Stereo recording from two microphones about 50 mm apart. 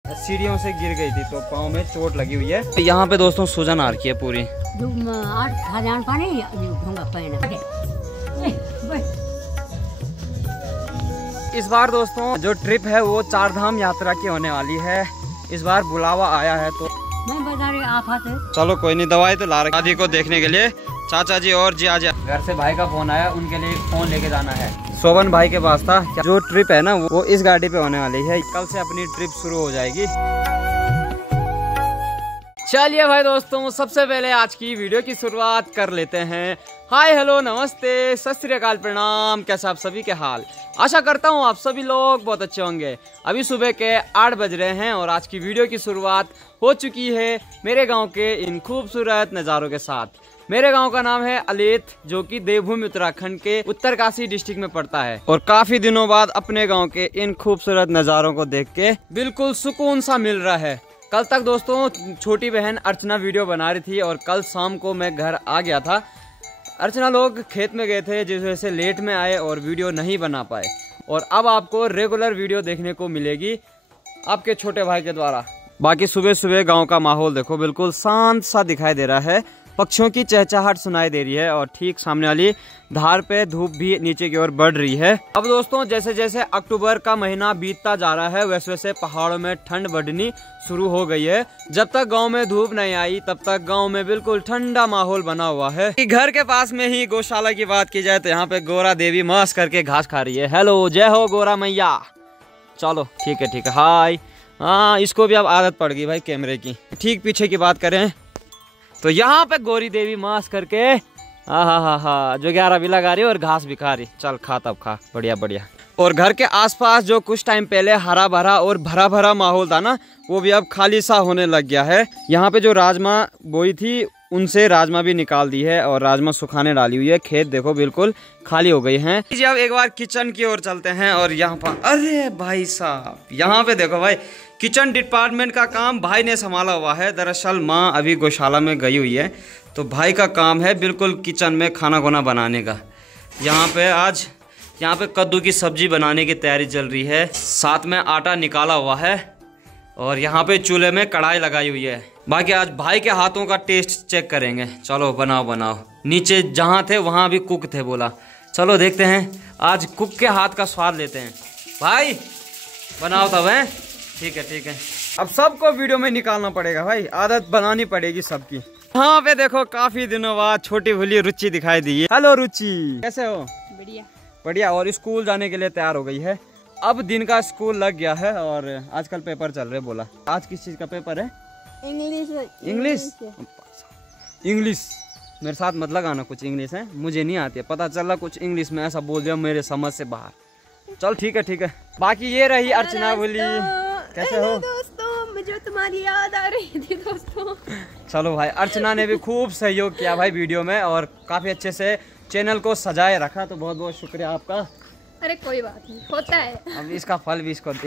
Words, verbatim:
सीढ़ियों से गिर गई थी तो पाँव में चोट लगी हुई है। यहाँ पे दोस्तों सूजन आ रखी है पूरी। इस बार दोस्तों जो ट्रिप है वो चार धाम यात्रा की होने वाली है। इस बार बुलावा आया है तो मैं बता रही आप चलो कोई नहीं, दवाई तो ला रही दादी को देखने के लिए। चाचा जी और जी आज घर से भाई का फोन आया, उनके लिए फोन लेके जाना है। सोवन भाई के पास था। जो ट्रिप है ना वो इस गाड़ी पे होने वाली है। कल से अपनी ट्रिप शुरू हो जाएगी। चलिए भाई दोस्तों, सबसे पहले आज की वीडियो की शुरुआत कर लेते हैं। हाय हेलो नमस्ते सत श्री अकाल प्रणाम, कैसे आप सभी के हाल। आशा करता हूँ आप सभी लोग बहुत अच्छे होंगे। अभी सुबह के आठ बज रहे हैं और आज की वीडियो की शुरुआत हो चुकी है मेरे गांव के इन खूबसूरत नज़ारों के साथ। मेरे गांव का नाम है अलेत, जो कि देवभूमि उत्तराखंड के उत्तरकाशी डिस्ट्रिक्ट में पड़ता है। और काफी दिनों बाद अपने गांव के इन खूबसूरत नज़ारों को देख के बिल्कुल सुकून सा मिल रहा है। कल तक दोस्तों छोटी बहन अर्चना वीडियो बना रही थी और कल शाम को मैं घर आ गया था। अर्चना लोग खेत में गए थे जिस वजह से लेट में आए और वीडियो नहीं बना पाए। और अब आपको रेगुलर वीडियो देखने को मिलेगी आपके छोटे भाई के द्वारा। बाकी सुबह सुबह गांव का माहौल देखो, बिल्कुल शांत सा दिखाई दे रहा है। पक्षियों की चहचहाहट सुनाई दे रही है और ठीक सामने वाली धार पे धूप भी नीचे की ओर बढ़ रही है। अब दोस्तों जैसे जैसे अक्टूबर का महीना बीतता जा रहा है वैसे वैसे पहाड़ों में ठंड बढ़नी शुरू हो गई है। जब तक गांव में धूप नहीं आई तब तक गांव में बिल्कुल ठंडा माहौल बना हुआ है। घर के पास में ही गौशाला की बात की जाए तो यहाँ पे गोरा देवी मस्त करके घास खा रही है। हेलो, जय हो गोरा मैया। चलो ठीक है ठीक है, हाय। हाँ, इसको भी अब आदत पड़ गई भाई कैमरे की। ठीक पीछे की बात करें तो यहाँ पे गोरी देवी मास करके हाँ हाँ हाँ हाँ जो ग्यारह भी लगा रही और घास भी खा रही। चल खा तब खा, बढ़िया बढ़िया। और घर के आसपास जो कुछ टाइम पहले हरा भरा और भरा भरा माहौल था ना, वो भी अब खाली सा होने लग गया है। यहाँ पे जो राजमा बोई थी उनसे राजमा भी निकाल दी है और राजमा सुखाने डाली हुई है। खेत देखो बिल्कुल खाली हो गई हैं। जी अब एक बार किचन की ओर चलते हैं और यहाँ पर अरे भाई साहब, यहाँ पे देखो भाई किचन डिपार्टमेंट का काम भाई ने संभाला हुआ है। दरअसल माँ अभी गौशाला में गई हुई है तो भाई का काम है बिल्कुल किचन में खाना खुना बनाने का। यहाँ पे आज यहाँ पे कद्दू की सब्जी बनाने की तैयारी चल रही है। साथ में आटा निकाला हुआ है और यहाँ पे चूल्हे में कढ़ाई लगाई हुई है। बाकी आज भाई के हाथों का टेस्ट चेक करेंगे। चलो बनाओ बनाओ। नीचे जहाँ थे वहाँ भी कुक थे, बोला चलो देखते हैं आज कुक के हाथ का स्वाद लेते हैं। भाई बनाओ तब है। ठीक है ठीक है, अब सबको वीडियो में निकालना पड़ेगा भाई, आदत बनानी पड़ेगी सबकी। यहाँ पे देखो काफी दिनों बाद छोटी भूली रुचि दिखाई दी है। हेलो रुचि, कैसे हो? बढ़िया बढ़िया। और स्कूल जाने के लिए तैयार हो गई है। अब दिन का स्कूल लग गया है और आजकल पेपर चल रहे। बोला आज किस चीज का पेपर है? इंग्लिश। इंग्लिश इंग्लिश मेरे साथ मत लगाना, कुछ इंग्लिश है मुझे नहीं आती है। पता चला कुछ इंग्लिश में ऐसा बोल दिया मेरे समझ से बाहर। चल ठीक है ठीक है। बाकी ये रही अर्चना भूली, कैसे हो दोस्तों? मुझे तुम्हारी याद आ रही थी दोस्तों। चलो भाई, अर्चना ने भी खूब सहयोग किया भाई वीडियो में और काफी अच्छे से चैनल को सजाए रखा, तो बहुत बहुत शुक्रिया आपका। अरे कोई बात नहीं, होता है। अब इसका फल भी इसको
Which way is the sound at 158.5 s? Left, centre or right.
Left.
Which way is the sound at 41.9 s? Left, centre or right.
Left.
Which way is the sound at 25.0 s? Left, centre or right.
Left.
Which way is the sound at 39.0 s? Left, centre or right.
Centre.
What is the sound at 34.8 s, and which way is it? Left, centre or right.
Speech, left.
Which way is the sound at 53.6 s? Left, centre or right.
Left.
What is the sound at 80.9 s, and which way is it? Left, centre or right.
Speech, left.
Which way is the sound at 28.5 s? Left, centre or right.
Left.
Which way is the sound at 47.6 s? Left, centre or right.
Left.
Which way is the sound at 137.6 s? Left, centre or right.
Centre.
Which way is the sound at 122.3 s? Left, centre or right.
Left.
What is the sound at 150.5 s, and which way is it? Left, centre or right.
A man's voice, centre.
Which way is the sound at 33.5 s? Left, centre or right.
Centre.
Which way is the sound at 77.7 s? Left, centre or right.
Left.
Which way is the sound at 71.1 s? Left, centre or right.
Left.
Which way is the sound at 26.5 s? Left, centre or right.
Left.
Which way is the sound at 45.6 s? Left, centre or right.
Left.